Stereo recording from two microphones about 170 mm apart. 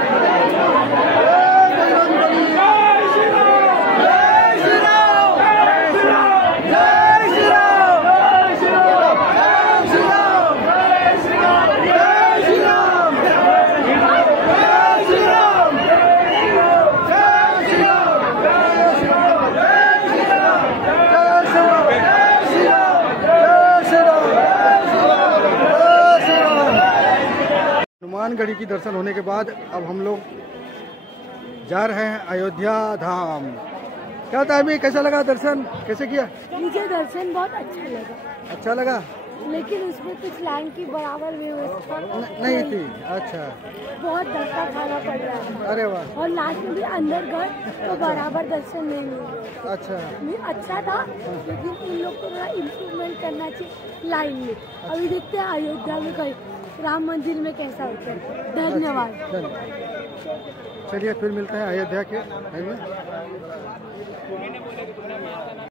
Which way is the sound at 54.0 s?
15° left (ahead or behind).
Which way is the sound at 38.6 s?
15° right (ahead or behind).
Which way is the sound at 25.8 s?
Centre (ahead or behind).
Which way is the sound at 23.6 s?
Centre (ahead or behind).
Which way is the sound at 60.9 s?
10° right (ahead or behind).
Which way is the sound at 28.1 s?
Centre (ahead or behind).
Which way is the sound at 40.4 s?
15° left (ahead or behind).